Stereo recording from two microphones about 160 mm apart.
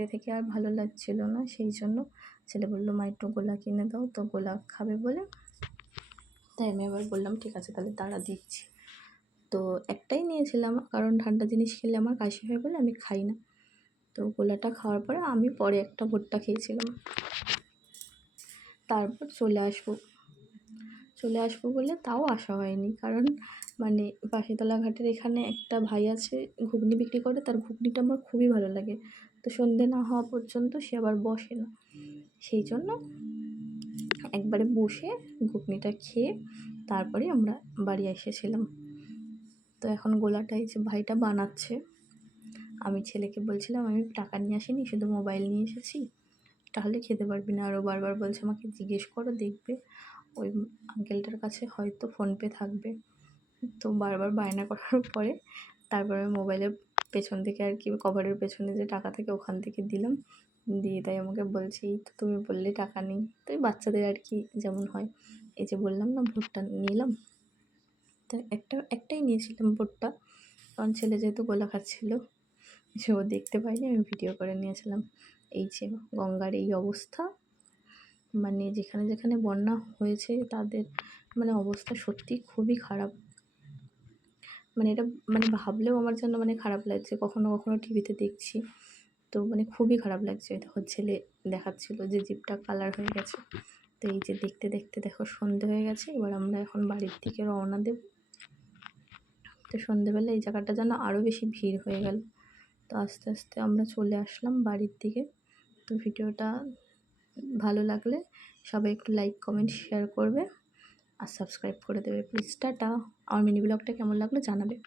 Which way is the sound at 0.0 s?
20° right (ahead or behind).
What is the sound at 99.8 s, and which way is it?
Speech, 15° right (ahead or behind).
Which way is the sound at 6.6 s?
40° right (ahead or behind).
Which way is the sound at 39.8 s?
15° right (ahead or behind).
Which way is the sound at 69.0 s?
25° right (ahead or behind).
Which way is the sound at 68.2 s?
30° right (ahead or behind).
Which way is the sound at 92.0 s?
15° right (ahead or behind).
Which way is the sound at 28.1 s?
20° right (ahead or behind).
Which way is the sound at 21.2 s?
10° right (ahead or behind).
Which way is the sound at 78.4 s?
15° right (ahead or behind).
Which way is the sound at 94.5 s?
15° right (ahead or behind).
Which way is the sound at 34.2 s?
15° right (ahead or behind).